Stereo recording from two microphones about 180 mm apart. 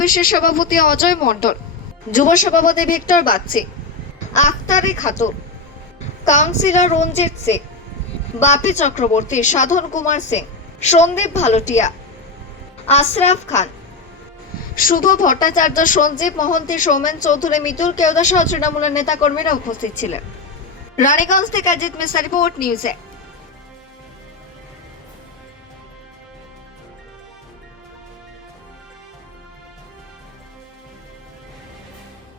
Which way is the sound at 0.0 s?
50° left (ahead or behind).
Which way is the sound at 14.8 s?
50° left (ahead or behind).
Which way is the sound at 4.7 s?
45° left (ahead or behind).